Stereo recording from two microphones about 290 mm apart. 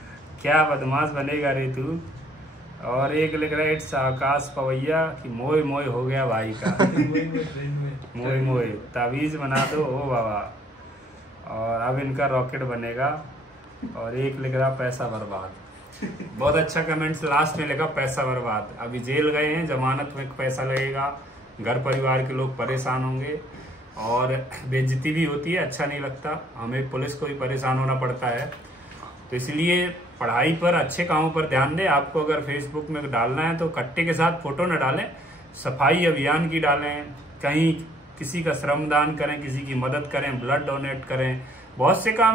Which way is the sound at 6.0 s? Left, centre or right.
Centre.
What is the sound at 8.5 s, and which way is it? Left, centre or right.
A man's voice, centre.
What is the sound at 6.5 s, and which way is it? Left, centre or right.
Speech, centre.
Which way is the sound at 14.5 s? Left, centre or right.
Centre.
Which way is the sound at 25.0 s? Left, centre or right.
Centre.